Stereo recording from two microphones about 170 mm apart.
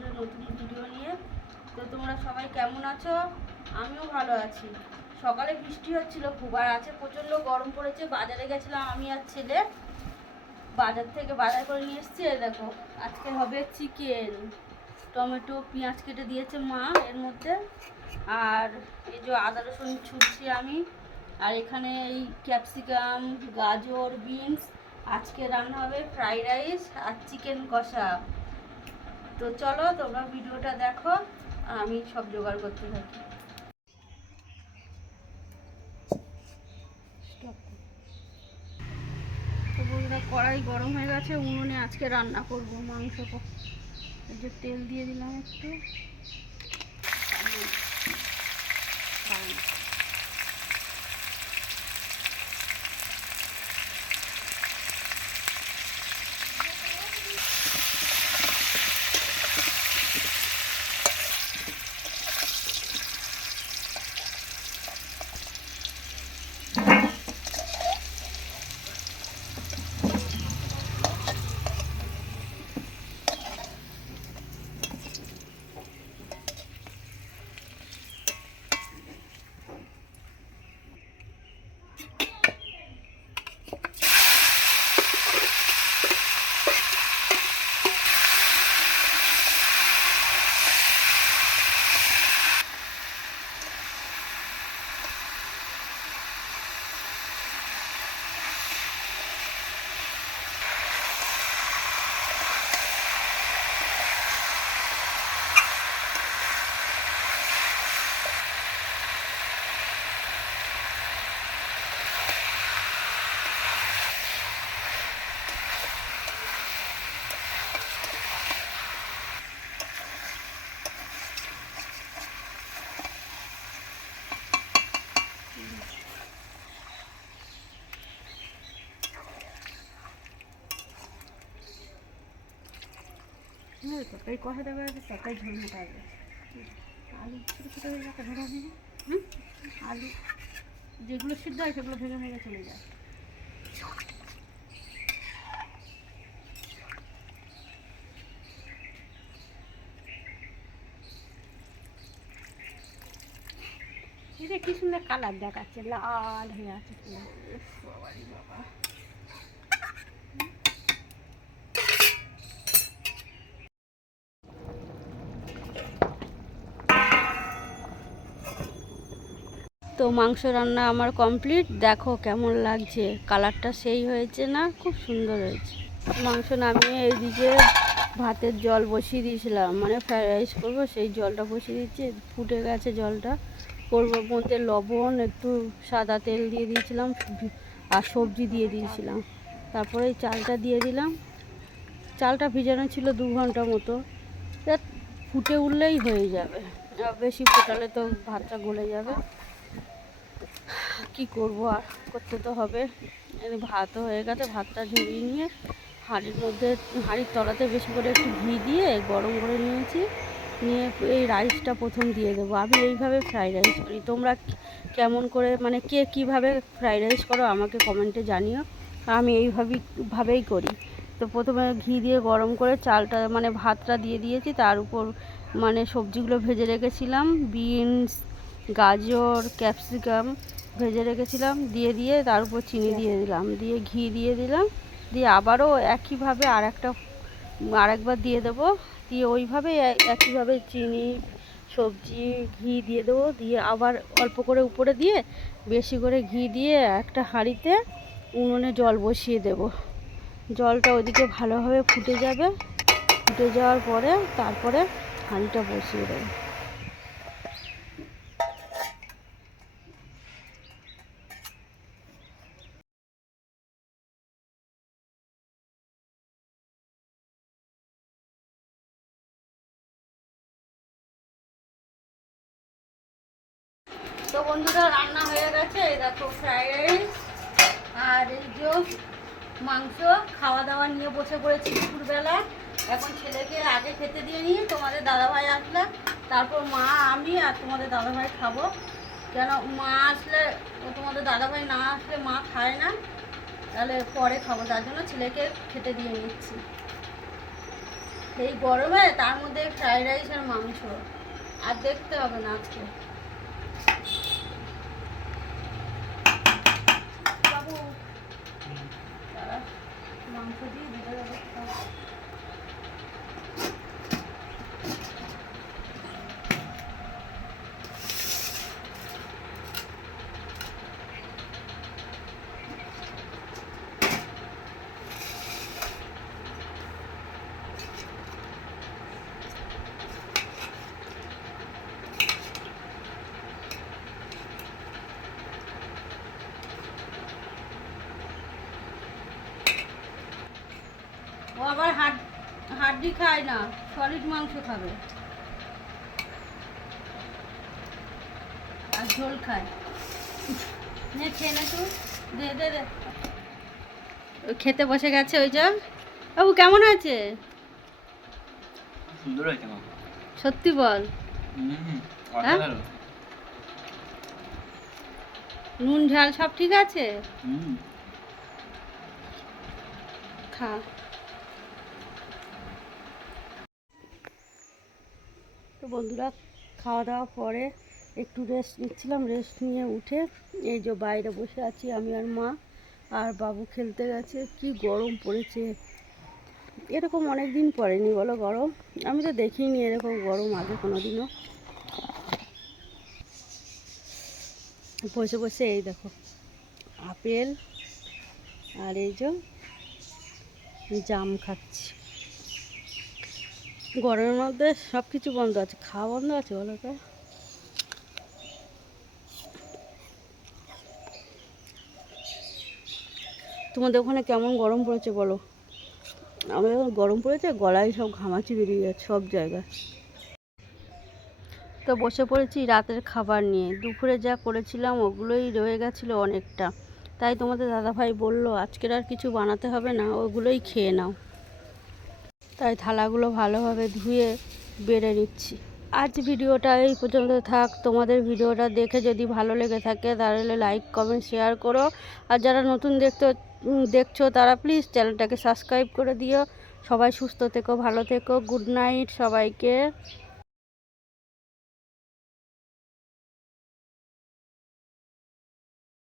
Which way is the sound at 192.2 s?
10° right (ahead or behind).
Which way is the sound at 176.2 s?
5° right (ahead or behind).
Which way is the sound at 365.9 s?
Centre (ahead or behind).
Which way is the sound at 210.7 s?
Centre (ahead or behind).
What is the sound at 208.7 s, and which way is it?
Speech, centre (ahead or behind).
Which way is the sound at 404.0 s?
10° right (ahead or behind).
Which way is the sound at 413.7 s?
10° right (ahead or behind).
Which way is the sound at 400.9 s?
20° right (ahead or behind).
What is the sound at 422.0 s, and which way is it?
Speech, centre (ahead or behind).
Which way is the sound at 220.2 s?
10° right (ahead or behind).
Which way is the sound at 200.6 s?
5° right (ahead or behind).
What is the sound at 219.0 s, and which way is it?
A woman's voice, 5° left (ahead or behind).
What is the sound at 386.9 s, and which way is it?
Speech, 20° right (ahead or behind).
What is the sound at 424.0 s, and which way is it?
Speech, centre (ahead or behind).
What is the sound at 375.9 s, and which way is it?
A woman's voice, 5° right (ahead or behind).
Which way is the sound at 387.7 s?
15° right (ahead or behind).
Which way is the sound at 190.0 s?
10° right (ahead or behind).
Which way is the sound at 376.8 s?
15° right (ahead or behind).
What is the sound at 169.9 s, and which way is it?
Speech, 5° left (ahead or behind).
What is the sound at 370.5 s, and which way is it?
Vehicle, centre (ahead or behind).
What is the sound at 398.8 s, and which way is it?
Speech, 20° right (ahead or behind).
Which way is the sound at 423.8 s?
10° left (ahead or behind).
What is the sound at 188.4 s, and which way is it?
Speech, 10° right (ahead or behind).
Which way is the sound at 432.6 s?
5° left (ahead or behind).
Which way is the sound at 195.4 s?
10° right (ahead or behind).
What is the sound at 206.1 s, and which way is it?
Speech, 5° right (ahead or behind).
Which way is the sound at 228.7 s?
5° right (ahead or behind).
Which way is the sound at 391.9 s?
30° left (ahead or behind).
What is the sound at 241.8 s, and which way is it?
Speech, centre (ahead or behind).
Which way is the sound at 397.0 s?
20° right (ahead or behind).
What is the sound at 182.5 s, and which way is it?
Speech, 5° right (ahead or behind).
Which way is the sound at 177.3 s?
20° right (ahead or behind).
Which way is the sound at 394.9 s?
10° right (ahead or behind).